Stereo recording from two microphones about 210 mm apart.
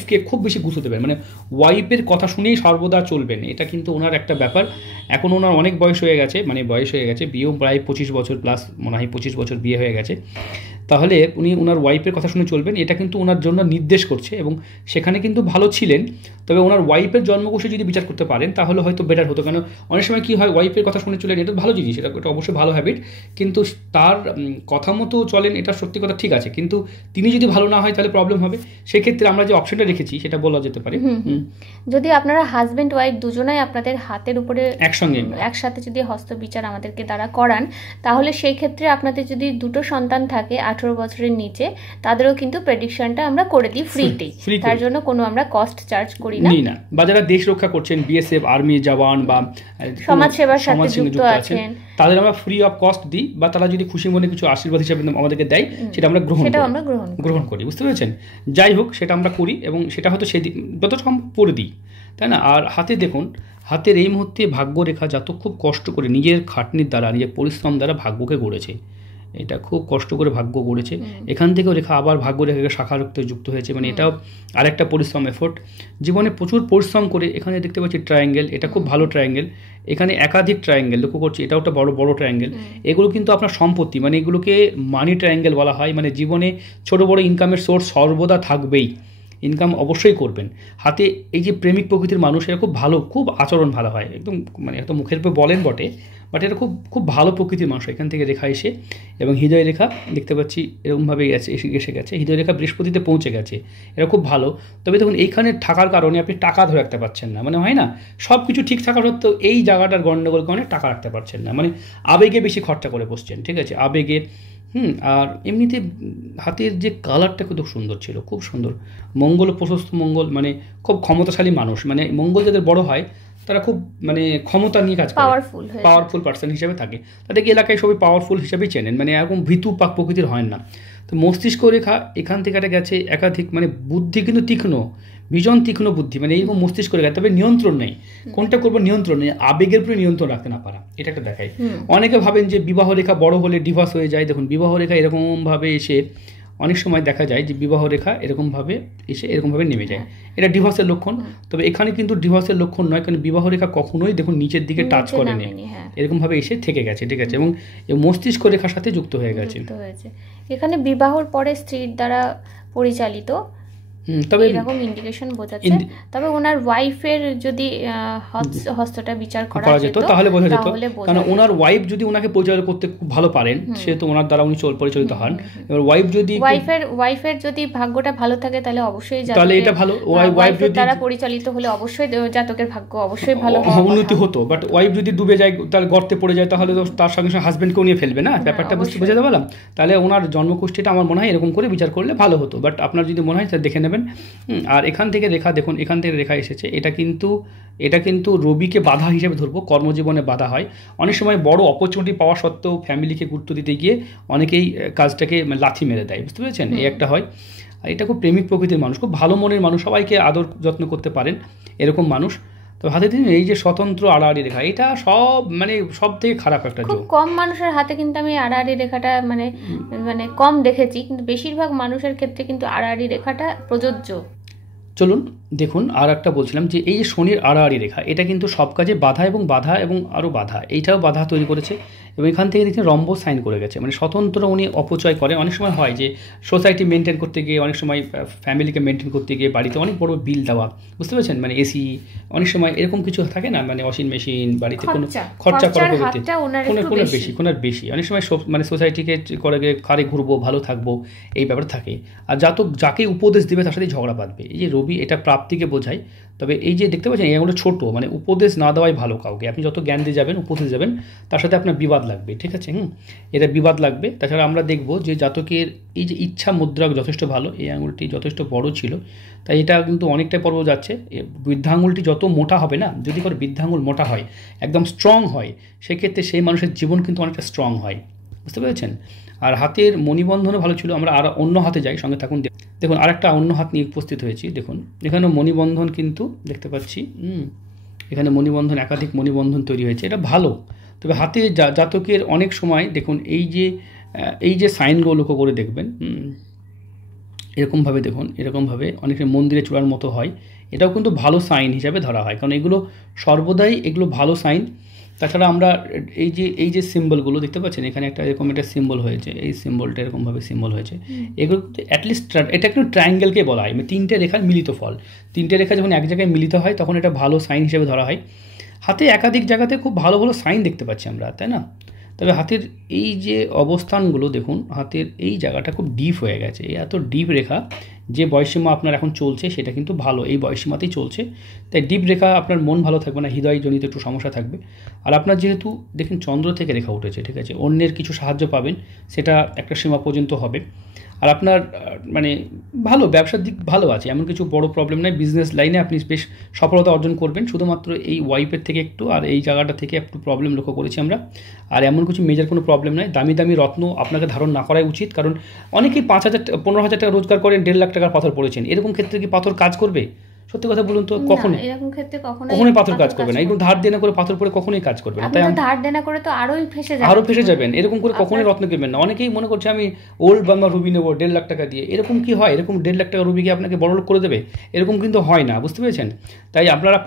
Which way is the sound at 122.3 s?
40° left (ahead or behind).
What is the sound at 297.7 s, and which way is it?
Speech, 35° left (ahead or behind).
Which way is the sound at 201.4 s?
60° left (ahead or behind).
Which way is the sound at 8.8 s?
55° left (ahead or behind).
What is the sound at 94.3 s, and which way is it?
Speech, 50° left (ahead or behind).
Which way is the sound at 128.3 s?
40° left (ahead or behind).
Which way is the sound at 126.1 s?
45° left (ahead or behind).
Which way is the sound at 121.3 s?
60° left (ahead or behind).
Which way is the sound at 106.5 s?
60° left (ahead or behind).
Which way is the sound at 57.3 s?
45° left (ahead or behind).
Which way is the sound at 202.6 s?
40° left (ahead or behind).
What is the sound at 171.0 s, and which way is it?
Speech, 45° left (ahead or behind).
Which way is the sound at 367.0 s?
40° left (ahead or behind).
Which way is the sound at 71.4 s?
40° left (ahead or behind).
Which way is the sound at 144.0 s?
40° left (ahead or behind).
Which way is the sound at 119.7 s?
40° left (ahead or behind).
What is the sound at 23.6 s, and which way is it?
Speech, 45° left (ahead or behind).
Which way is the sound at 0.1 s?
40° left (ahead or behind).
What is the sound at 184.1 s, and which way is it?
Speech, 40° left (ahead or behind).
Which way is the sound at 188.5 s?
50° left (ahead or behind).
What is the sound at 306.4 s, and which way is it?
Speech, 40° left (ahead or behind).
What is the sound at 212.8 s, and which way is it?
Speech, 40° left (ahead or behind).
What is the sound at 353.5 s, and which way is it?
Speech, 35° left (ahead or behind).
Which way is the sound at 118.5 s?
45° left (ahead or behind).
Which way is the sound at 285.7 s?
55° left (ahead or behind).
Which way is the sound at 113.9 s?
50° left (ahead or behind).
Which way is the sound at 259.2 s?
40° left (ahead or behind).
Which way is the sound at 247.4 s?
35° left (ahead or behind).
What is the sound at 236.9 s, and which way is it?
Speech, 40° left (ahead or behind).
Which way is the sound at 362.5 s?
35° left (ahead or behind).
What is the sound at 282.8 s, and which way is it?
Speech, 40° left (ahead or behind).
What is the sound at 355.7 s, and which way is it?
Speech, 35° left (ahead or behind).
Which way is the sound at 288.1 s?
40° left (ahead or behind).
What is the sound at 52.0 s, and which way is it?
Speech, 40° left (ahead or behind).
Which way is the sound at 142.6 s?
50° left (ahead or behind).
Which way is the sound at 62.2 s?
45° left (ahead or behind).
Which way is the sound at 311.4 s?
40° left (ahead or behind).